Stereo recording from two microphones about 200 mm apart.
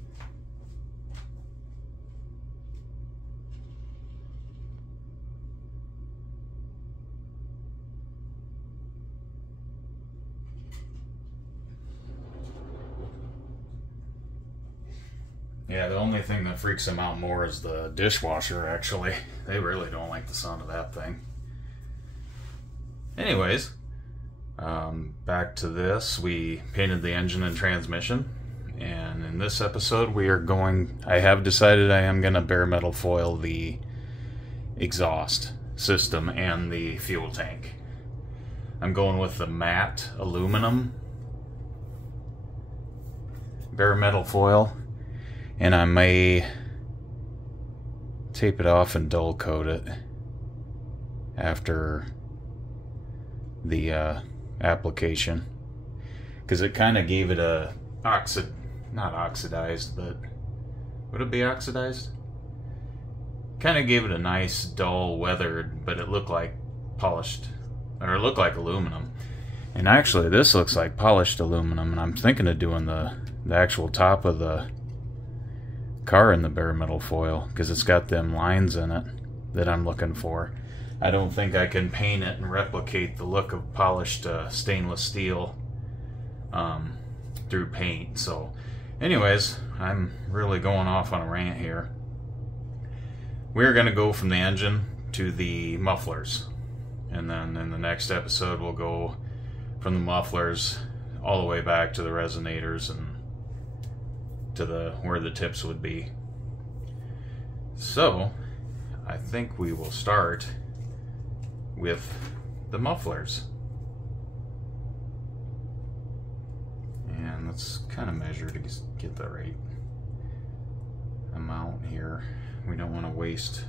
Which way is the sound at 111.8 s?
10° left (ahead or behind).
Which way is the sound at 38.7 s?
5° left (ahead or behind).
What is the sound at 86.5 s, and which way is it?
Speech, 5° left (ahead or behind).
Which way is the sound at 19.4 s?
15° left (ahead or behind).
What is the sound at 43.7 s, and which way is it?
Speech, 15° left (ahead or behind).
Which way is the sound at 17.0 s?
45° left (ahead or behind).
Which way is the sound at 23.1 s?
Centre (ahead or behind).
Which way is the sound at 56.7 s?
35° right (ahead or behind).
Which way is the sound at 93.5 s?
Centre (ahead or behind).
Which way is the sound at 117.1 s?
Centre (ahead or behind).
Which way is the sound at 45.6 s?
Centre (ahead or behind).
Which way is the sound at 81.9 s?
10° left (ahead or behind).